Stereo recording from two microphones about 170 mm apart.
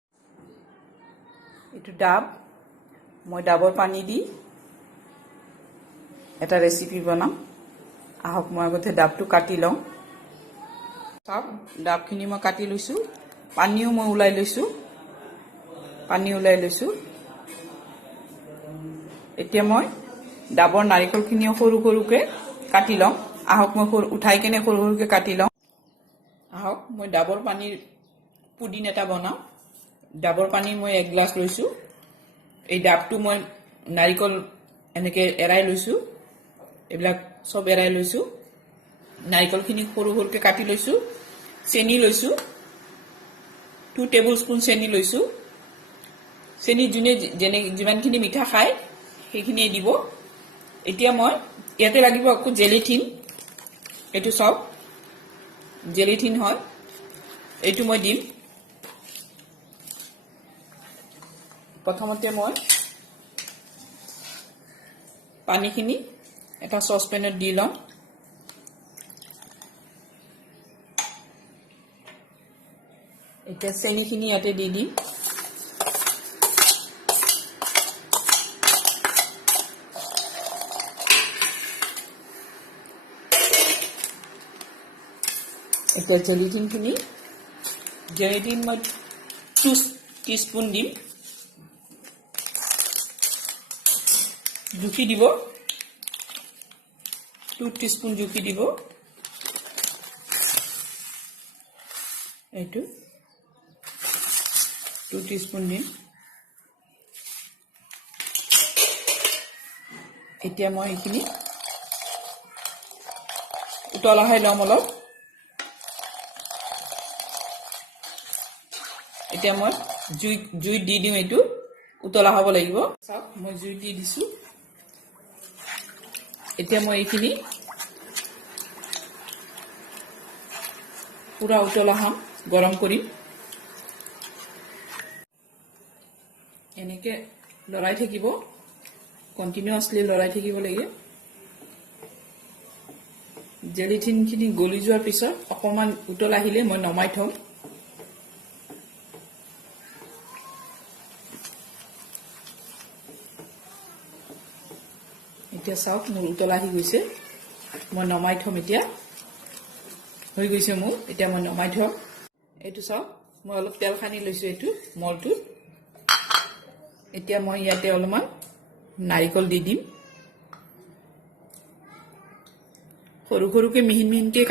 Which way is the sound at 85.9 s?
20° right (ahead or behind).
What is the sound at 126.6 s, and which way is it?
Speech, 55° right (ahead or behind).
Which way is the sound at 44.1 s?
40° right (ahead or behind).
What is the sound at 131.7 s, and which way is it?
Speech, 50° right (ahead or behind).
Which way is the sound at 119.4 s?
35° right (ahead or behind).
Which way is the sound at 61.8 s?
20° right (ahead or behind).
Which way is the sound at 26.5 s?
40° right (ahead or behind).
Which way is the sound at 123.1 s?
50° right (ahead or behind).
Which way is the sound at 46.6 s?
35° right (ahead or behind).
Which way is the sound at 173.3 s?
55° right (ahead or behind).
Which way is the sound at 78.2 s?
Centre (ahead or behind).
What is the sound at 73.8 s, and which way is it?
A woman's voice, 20° right (ahead or behind).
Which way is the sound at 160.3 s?
45° right (ahead or behind).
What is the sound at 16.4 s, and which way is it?
Speech, 10° right (ahead or behind).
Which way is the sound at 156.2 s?
50° right (ahead or behind).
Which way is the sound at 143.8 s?
55° right (ahead or behind).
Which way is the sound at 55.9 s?
35° right (ahead or behind).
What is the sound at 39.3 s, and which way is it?
Speech, 40° right (ahead or behind).